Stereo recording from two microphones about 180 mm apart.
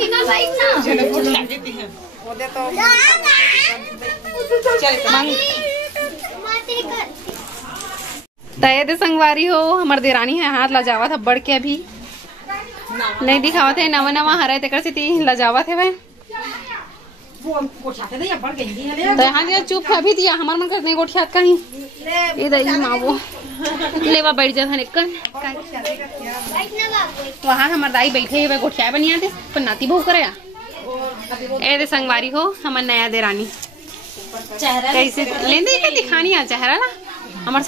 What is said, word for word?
तय संगवारी हो हमार देरानी है हाथ लजावा था बढ़ के अभी नहीं दिखावा थे नवा नवा हरा तेकर से लजावा थे भाई तो यहाँ दिया चुप अभी दिया हमार मन कर नहीं गोठियात कहीं ये दही मावो लेवा बैठ जा निकल वहाँ हमार दाई बैठे है गोठिया बनिया थे पर नाती बहू करे ए दे संगवारी हो हमार नया देरानी कैसे लेंदे दिखानी है चेहरा ना हमार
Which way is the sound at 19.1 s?
20° left (ahead or behind).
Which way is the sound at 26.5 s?
50° left (ahead or behind).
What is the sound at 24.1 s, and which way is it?
A woman's voice, 5° right (ahead or behind).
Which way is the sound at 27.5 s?
10° right (ahead or behind).